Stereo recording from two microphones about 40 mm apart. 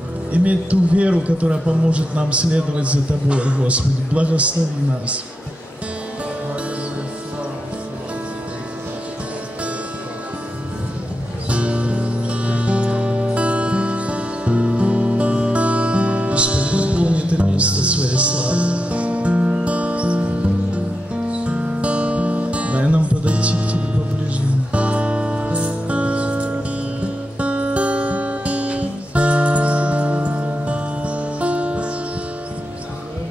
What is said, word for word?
иметь ту веру, которая поможет нам следовать за Тобой, Господи. Благослови нас. Господи, наполни это место своей славы. Дай нам подойти к Тебе поближе.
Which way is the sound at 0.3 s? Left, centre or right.
Right.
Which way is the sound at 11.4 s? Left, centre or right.
Right.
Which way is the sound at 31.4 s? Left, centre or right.
Right.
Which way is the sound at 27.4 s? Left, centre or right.
Right.